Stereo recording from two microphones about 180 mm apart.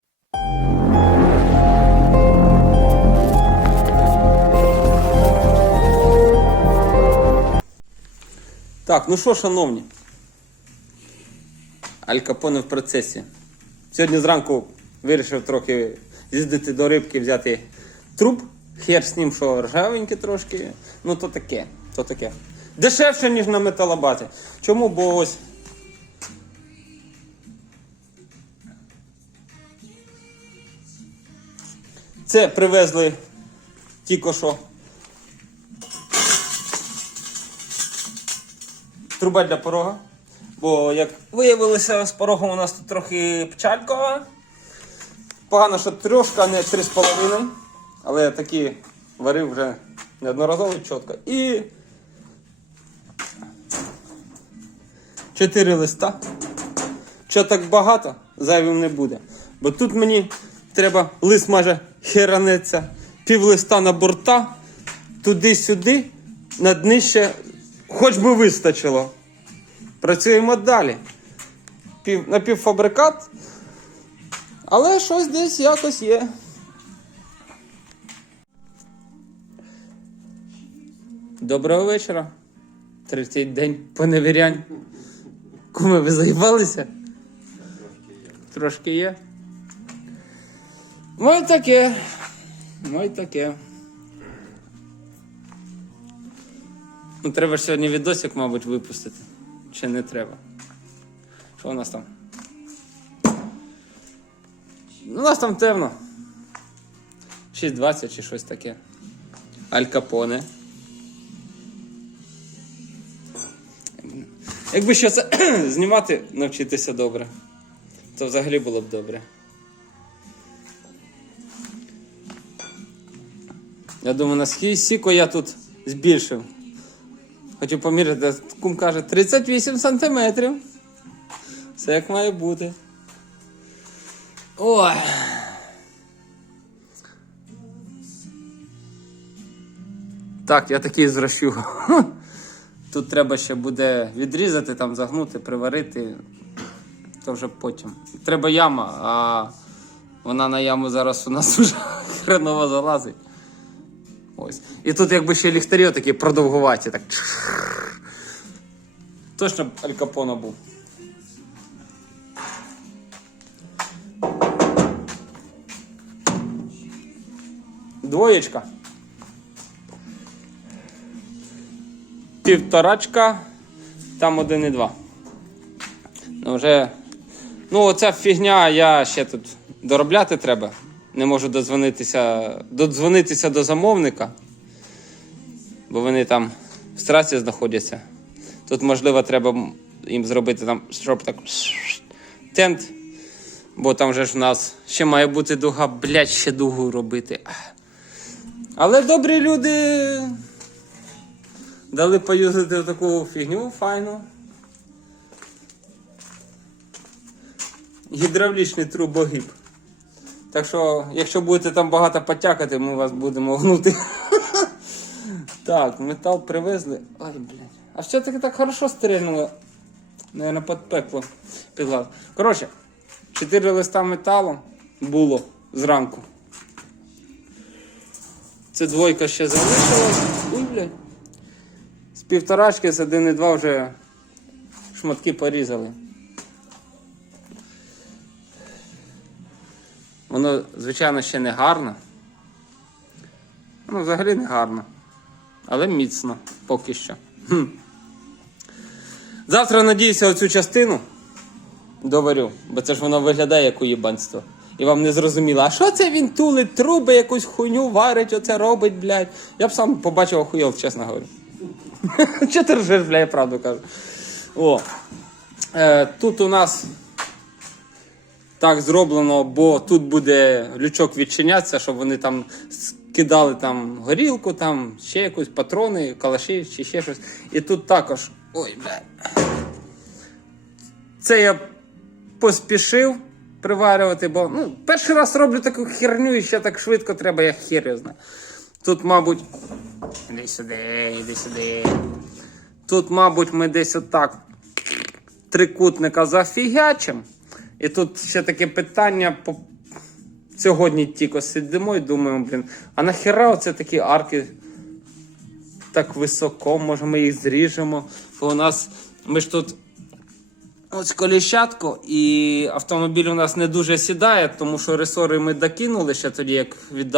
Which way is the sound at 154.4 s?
20° left (ahead or behind).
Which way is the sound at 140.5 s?
20° left (ahead or behind).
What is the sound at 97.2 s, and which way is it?
A man's voice, 30° left (ahead or behind).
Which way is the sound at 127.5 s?
25° left (ahead or behind).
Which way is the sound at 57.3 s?
15° left (ahead or behind).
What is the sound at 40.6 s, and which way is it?
A man's voice, 25° left (ahead or behind).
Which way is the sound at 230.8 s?
35° left (ahead or behind).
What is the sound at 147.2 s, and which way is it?
A man's voice, 20° left (ahead or behind).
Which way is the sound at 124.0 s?
25° left (ahead or behind).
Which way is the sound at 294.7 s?
20° left (ahead or behind).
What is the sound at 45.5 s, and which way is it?
A man's voice, 15° left (ahead or behind).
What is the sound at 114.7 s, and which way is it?
Speech, 45° left (ahead or behind).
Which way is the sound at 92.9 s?
50° left (ahead or behind).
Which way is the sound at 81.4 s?
25° left (ahead or behind).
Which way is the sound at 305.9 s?
10° left (ahead or behind).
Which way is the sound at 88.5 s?
25° left (ahead or behind).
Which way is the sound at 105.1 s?
20° left (ahead or behind).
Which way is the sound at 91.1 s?
30° left (ahead or behind).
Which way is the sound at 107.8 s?
20° left (ahead or behind).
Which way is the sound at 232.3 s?
20° left (ahead or behind).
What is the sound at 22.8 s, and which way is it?
A man's voice, 20° left (ahead or behind).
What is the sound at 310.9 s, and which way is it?
Speech, 25° left (ahead or behind).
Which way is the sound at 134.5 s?
35° left (ahead or behind).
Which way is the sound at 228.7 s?
40° left (ahead or behind).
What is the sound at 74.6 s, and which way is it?
A man's voice, 30° left (ahead or behind).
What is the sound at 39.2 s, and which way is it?
A man's voice, 15° left (ahead or behind).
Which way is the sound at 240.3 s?
20° left (ahead or behind).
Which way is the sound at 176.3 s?
5° right (ahead or behind).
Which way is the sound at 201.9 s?
20° left (ahead or behind).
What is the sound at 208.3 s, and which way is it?
A man's voice, 20° left (ahead or behind).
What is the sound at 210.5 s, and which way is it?
A man's voice, 25° left (ahead or behind).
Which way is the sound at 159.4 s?
25° left (ahead or behind).